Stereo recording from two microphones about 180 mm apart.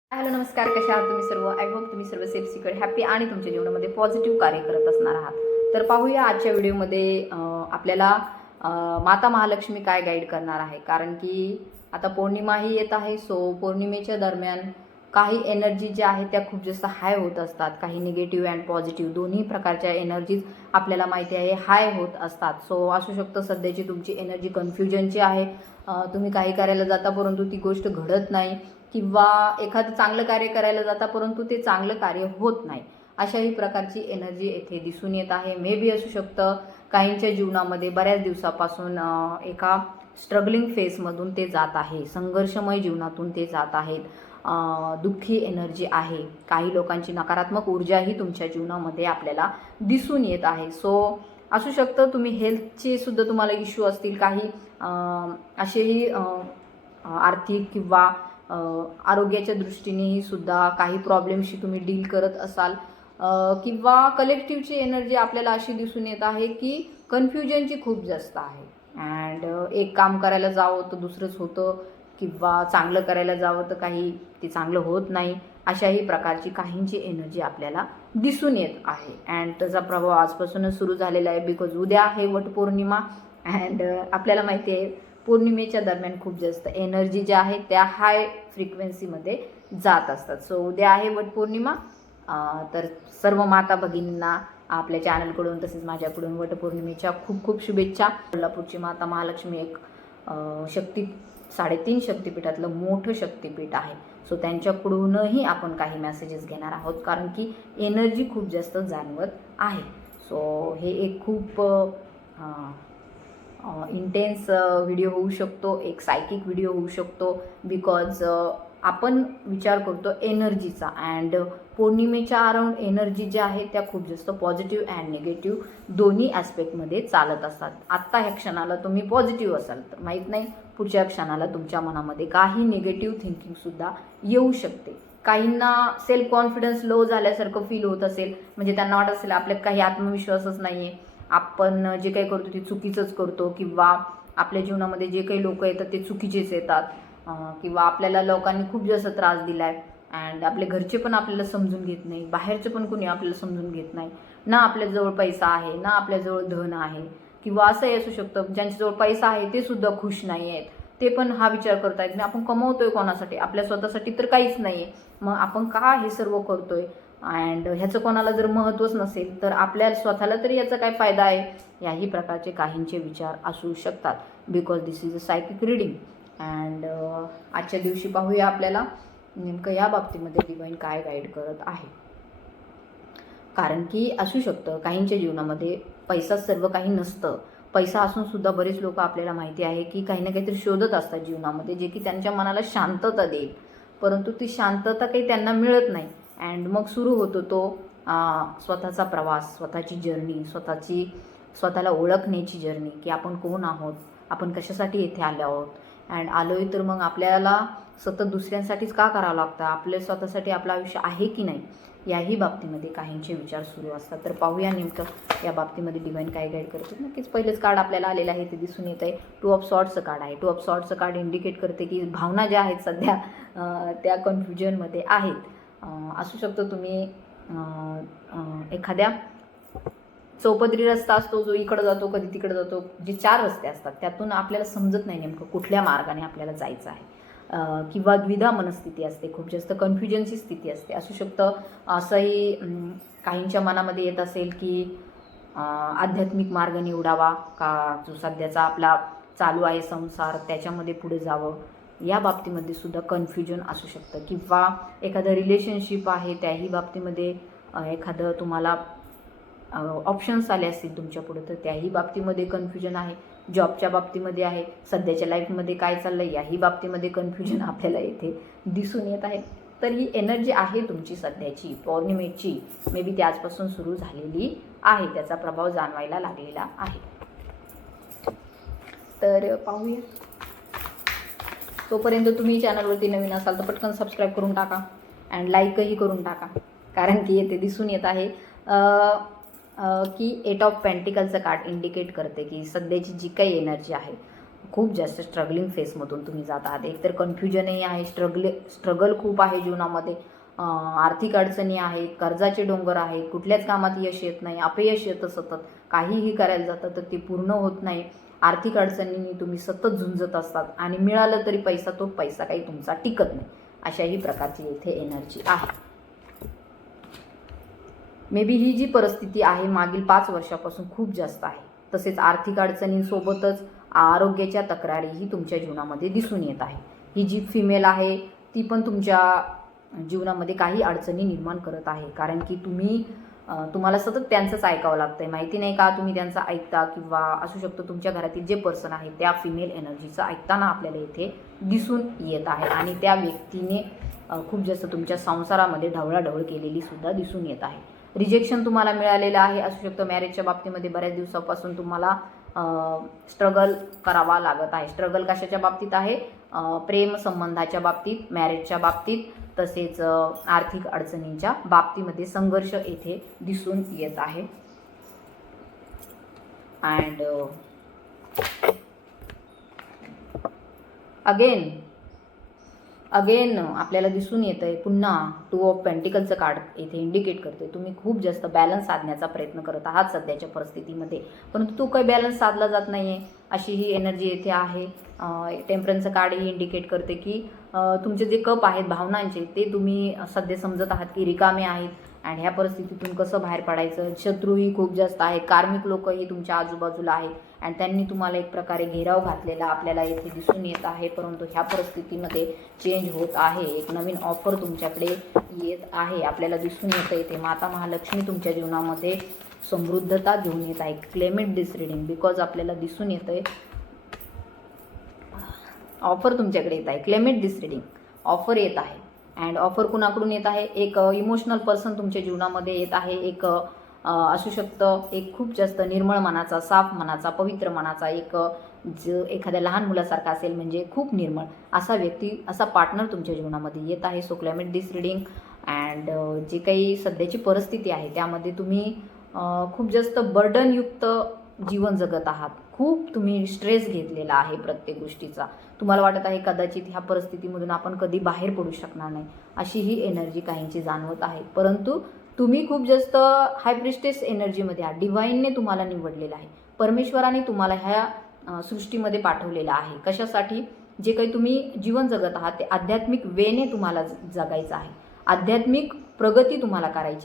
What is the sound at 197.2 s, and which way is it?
A woman's voice, 15° right (ahead or behind).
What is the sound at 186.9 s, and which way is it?
A woman's voice, 15° right (ahead or behind).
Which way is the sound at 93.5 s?
15° right (ahead or behind).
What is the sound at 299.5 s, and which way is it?
A woman's voice, 20° left (ahead or behind).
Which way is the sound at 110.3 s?
Centre (ahead or behind).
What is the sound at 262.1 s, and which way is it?
A woman's voice, 15° right (ahead or behind).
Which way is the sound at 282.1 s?
15° right (ahead or behind).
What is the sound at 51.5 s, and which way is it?
A woman's voice, 15° right (ahead or behind).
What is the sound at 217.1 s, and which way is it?
Speech, 20° right (ahead or behind).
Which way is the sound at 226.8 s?
15° right (ahead or behind).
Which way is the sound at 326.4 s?
15° right (ahead or behind).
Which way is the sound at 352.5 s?
15° left (ahead or behind).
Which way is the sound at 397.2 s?
15° right (ahead or behind).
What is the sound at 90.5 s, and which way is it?
A woman's voice, 10° right (ahead or behind).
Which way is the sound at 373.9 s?
15° right (ahead or behind).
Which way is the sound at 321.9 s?
15° right (ahead or behind).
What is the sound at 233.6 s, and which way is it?
A woman's voice, 15° right (ahead or behind).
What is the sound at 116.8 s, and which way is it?
A woman's voice, 15° right (ahead or behind).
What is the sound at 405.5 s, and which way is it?
A woman's voice, 15° right (ahead or behind).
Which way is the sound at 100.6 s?
15° right (ahead or behind).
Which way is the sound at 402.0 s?
15° right (ahead or behind).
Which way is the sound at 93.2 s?
15° right (ahead or behind).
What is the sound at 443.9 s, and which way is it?
A woman's voice, 15° right (ahead or behind).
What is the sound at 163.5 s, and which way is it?
A woman's voice, 10° right (ahead or behind).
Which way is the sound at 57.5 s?
15° right (ahead or behind).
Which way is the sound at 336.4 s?
10° right (ahead or behind).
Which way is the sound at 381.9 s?
15° right (ahead or behind).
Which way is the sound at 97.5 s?
15° right (ahead or behind).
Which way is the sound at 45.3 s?
15° right (ahead or behind).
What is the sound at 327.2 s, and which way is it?
A woman's voice, 15° right (ahead or behind).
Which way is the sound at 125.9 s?
15° right (ahead or behind).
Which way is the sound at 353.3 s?
15° right (ahead or behind).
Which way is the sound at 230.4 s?
15° right (ahead or behind).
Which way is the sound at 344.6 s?
15° right (ahead or behind).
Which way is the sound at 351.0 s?
15° right (ahead or behind).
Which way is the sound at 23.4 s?
15° right (ahead or behind).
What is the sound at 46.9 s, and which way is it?
A woman's voice, 15° right (ahead or behind).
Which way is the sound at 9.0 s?
15° right (ahead or behind).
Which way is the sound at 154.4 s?
15° right (ahead or behind).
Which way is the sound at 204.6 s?
15° right (ahead or behind).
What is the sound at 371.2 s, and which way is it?
A woman's voice, 15° right (ahead or behind).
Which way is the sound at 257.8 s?
10° right (ahead or behind).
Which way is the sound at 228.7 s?
15° right (ahead or behind).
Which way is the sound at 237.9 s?
15° right (ahead or behind).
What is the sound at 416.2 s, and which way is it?
A woman's voice, 15° right (ahead or behind).